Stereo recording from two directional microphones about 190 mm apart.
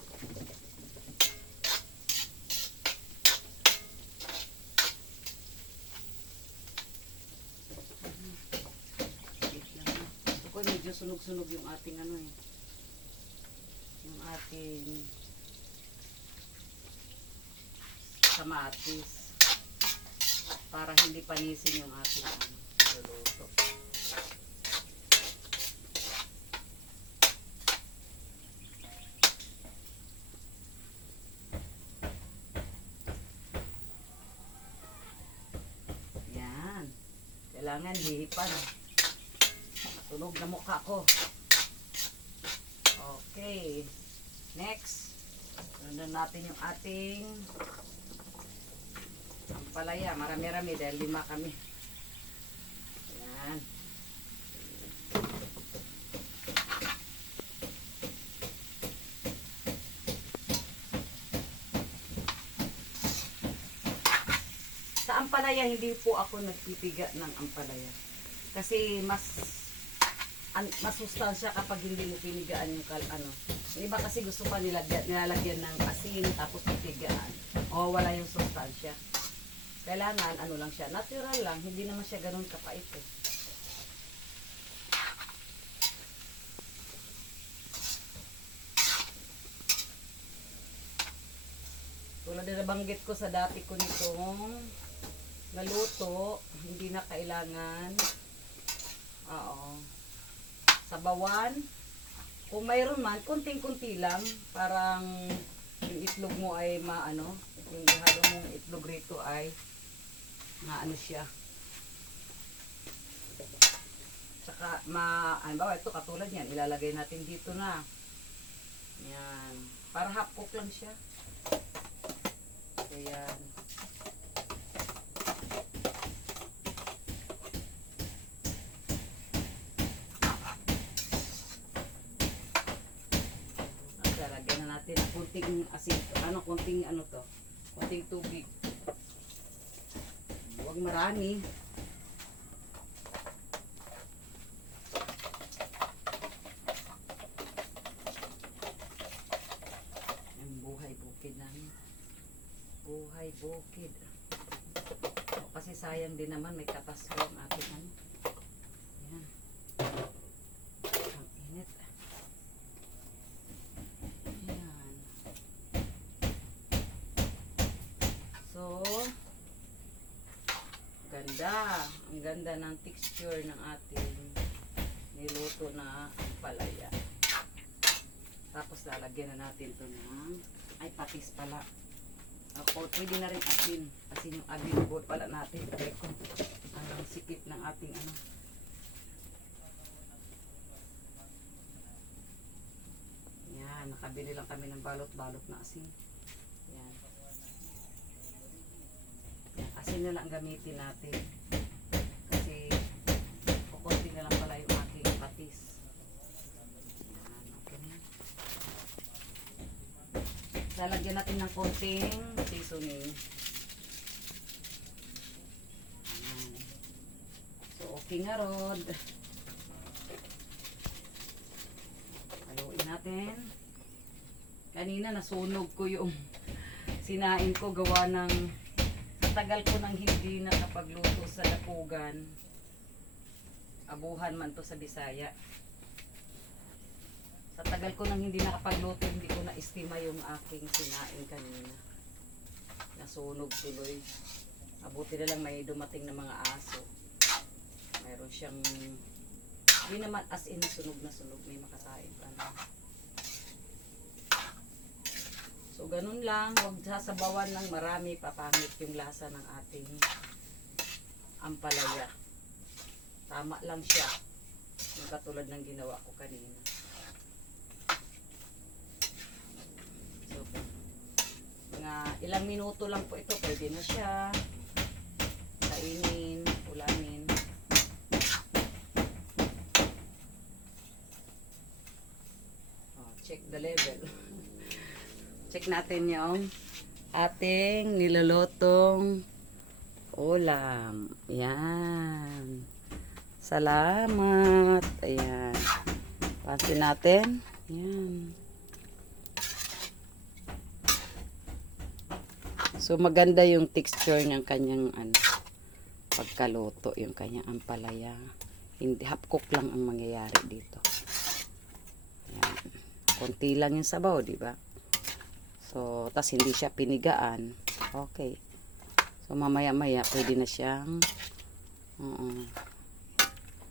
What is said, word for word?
Medyo sunog-sunog yung ating ano eh. Yung ating kamatis. Para hindi panisin yung ating ano, luluto. Yan. Kailangan hihipan. Tunog na mukha ko. Okay. Next. Sundan natin yung ating ampalaya. Marami-rami dahil lima kami. Ayan. Sa ampalaya, hindi po ako nagpipiga ng ampalaya. Kasi mas An masustansya kapag hindi mo pinigaan yung kal ano. Yung iba kasi gusto pa nila nilalagyan ng asin tapos pipigaan. O wala yung sustansya. Kailangan ano lang siya, natural lang, hindi naman siya ganoon kapait eh. Tulad na nabanggit ko sa dati ko nitong naluto, hindi na kailangan oo sabawan. Kung mayroon man, kunting-kunti lang. Parang yung itlog mo ay maano, yung ihalo mong itlog rito ay maano siya. Tsaka, ma, ano ba, ito katulad yan, ilalagay natin dito na. Yan. Para half cook lang siya. Ayan. Kunting asin, ano, kunting ano to, kunting tubig. Huwag marami. Ang buhay bukid namin. Buhay bukid. O, kasi sayang din naman, may katas ko ang ating ano. Ayan. Ang init. Ayan. So, ganda. Ang ganda ng texture ng ating niluto na palaya. Tapos lalagyan na natin ito ng, ay patis pala. Ako, pwede na rin asin. Asin yung abibot pala natin. Kaya kung anong sikip ng ating ano. Yan, nakabili lang kami ng balot-balot na asin. Yan. Asin na lang gamitin natin. Kasi kukunti na lang pala yung ating patis. Yan, okay na. Lalagyan natin ng konting seasoning. Ayan. So, okay nga rod. Haluin natin. Kanina nasunog ko yung sinain ko gawa ng tagal ko nang hindi nakapagluto sa dapugan. Abuhan man to sa Bisaya. Sa tagal ko nang hindi nakapagluto, hindi ko na-estima yung aking sinain kanina. Nasunog tuloy. Abuti na lang may dumating na mga aso. Mayroon siyang, hindi naman as in sunog na sunog, may makakain pa na. So ganun lang, huwag sasabawan ng marami, papangit yung lasa ng ating ampalaya. Tama lang siya, yung katulad ng ginawa ko kanina. Mga ilang minuto lang po ito, pwede na siya kainin, ulamin. Oh, check the level. Check natin yung ating nilulutong ulam. Yan. Salamat. Ayan. Pansin natin. Yan. So maganda yung texture ng kanyang ano, pagkaluto, yung kanyang ampalaya. Hindi half cook lang ang mangyayari dito. Ayan. Konti lang yung sabaw, di ba? So, tas hindi siya pinigaan. Okay. So mamaya-maya pwede na siyang uh -uh.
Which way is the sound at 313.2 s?
20° right (ahead or behind).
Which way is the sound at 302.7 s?
20° right (ahead or behind).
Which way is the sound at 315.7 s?
20° right (ahead or behind).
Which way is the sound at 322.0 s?
20° right (ahead or behind).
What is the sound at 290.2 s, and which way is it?
Speech, 35° right (ahead or behind).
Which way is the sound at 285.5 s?
5° right (ahead or behind).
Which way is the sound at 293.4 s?
15° right (ahead or behind).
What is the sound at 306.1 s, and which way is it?
Speech, 20° right (ahead or behind).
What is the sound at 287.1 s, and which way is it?
Speech, 40° right (ahead or behind).